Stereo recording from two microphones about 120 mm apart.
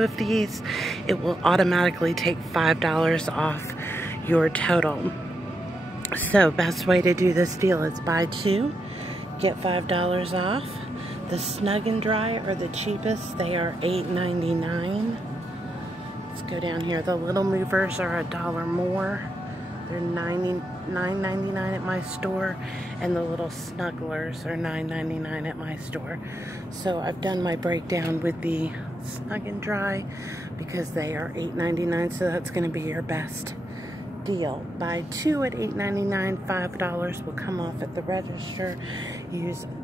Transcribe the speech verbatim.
With these, it will automatically take five dollars off your total. So best way to do this deal is buy two, get five dollars off. The Snug and Dry are the cheapest. They are eight ninety-nine. Let's go down here. The Little Movers are a dollar more. They're nine ninety-nine at my store, and the Little Snugglers are nine ninety-nine at my store. So I've done my breakdown with the Snug and Dry because they are eight ninety-nine, so that's going to be your best deal. Buy two at eight ninety-nine, five dollars will come off at the register. Use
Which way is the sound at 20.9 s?
30° right (ahead or behind).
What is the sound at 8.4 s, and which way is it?
Speech, 55° right (ahead or behind).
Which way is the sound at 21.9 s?
10° right (ahead or behind).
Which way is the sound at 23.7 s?
Centre (ahead or behind).